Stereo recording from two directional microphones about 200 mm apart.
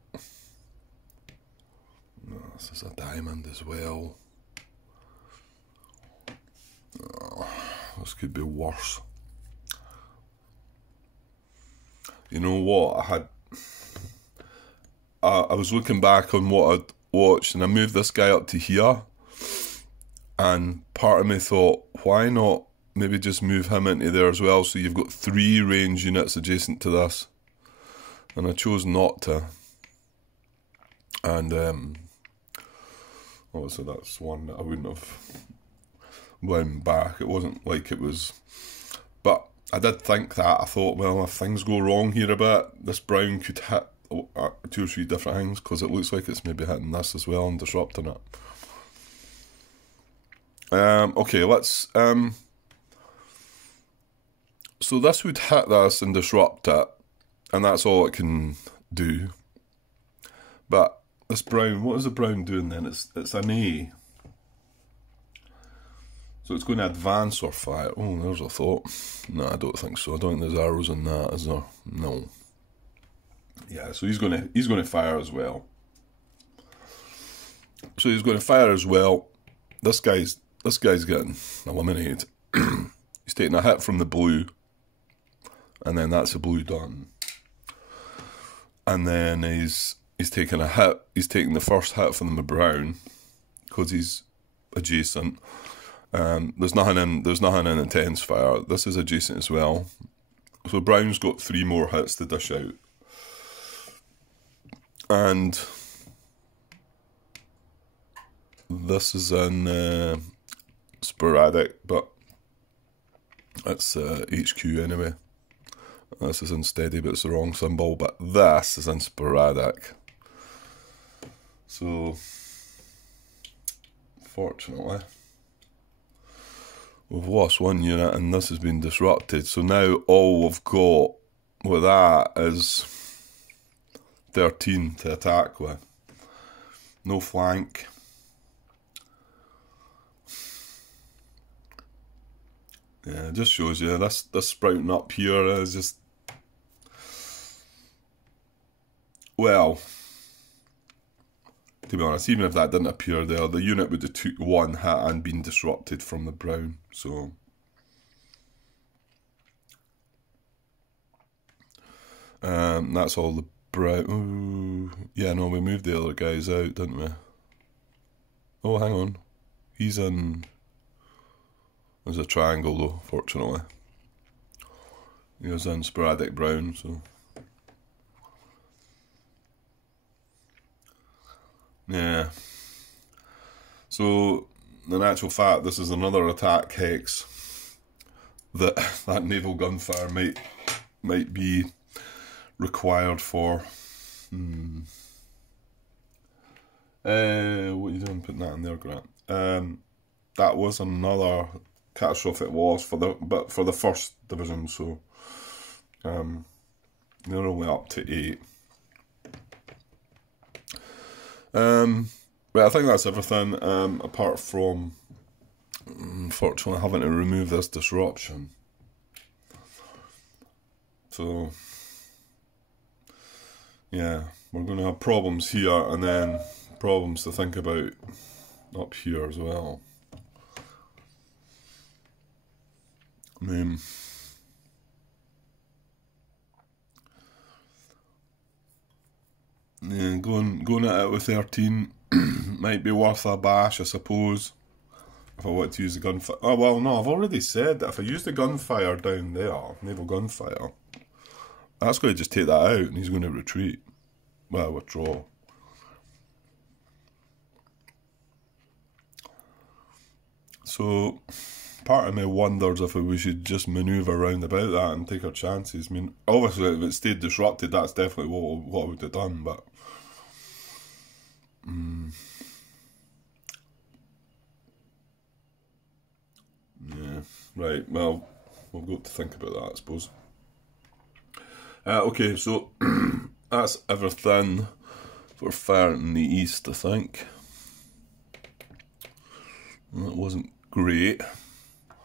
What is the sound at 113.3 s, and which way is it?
Speech, 55° right (ahead or behind).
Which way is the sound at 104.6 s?
55° right (ahead or behind).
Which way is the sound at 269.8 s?
35° right (ahead or behind).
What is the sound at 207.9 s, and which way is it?
Speech, 40° right (ahead or behind).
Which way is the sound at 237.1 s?
55° right (ahead or behind).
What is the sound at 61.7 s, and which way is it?
Speech, 10° right (ahead or behind).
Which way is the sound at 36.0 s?
55° right (ahead or behind).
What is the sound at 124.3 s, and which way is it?
Speech, 50° right (ahead or behind).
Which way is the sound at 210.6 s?
55° right (ahead or behind).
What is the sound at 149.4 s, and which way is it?
Speech, 55° right (ahead or behind).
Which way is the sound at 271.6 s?
40° right (ahead or behind).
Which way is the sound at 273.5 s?
35° right (ahead or behind).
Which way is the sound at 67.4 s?
40° right (ahead or behind).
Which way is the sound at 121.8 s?
50° right (ahead or behind).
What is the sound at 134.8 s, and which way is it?
Speech, 40° right (ahead or behind).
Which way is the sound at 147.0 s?
55° right (ahead or behind).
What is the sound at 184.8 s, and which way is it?
Speech, 50° right (ahead or behind).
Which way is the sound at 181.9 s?
50° right (ahead or behind).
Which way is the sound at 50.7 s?
55° right (ahead or behind).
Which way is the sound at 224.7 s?
40° right (ahead or behind).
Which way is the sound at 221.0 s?
35° right (ahead or behind).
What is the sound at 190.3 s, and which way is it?
Dishes, 35° right (ahead or behind).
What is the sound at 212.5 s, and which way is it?
Speech, 55° right (ahead or behind).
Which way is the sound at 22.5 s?
50° right (ahead or behind).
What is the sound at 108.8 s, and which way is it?
Speech, 55° right (ahead or behind).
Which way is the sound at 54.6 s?
50° right (ahead or behind).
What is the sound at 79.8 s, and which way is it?
Speech, 40° right (ahead or behind).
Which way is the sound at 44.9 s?
40° right (ahead or behind).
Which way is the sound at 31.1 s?
55° right (ahead or behind).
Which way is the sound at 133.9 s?
50° right (ahead or behind).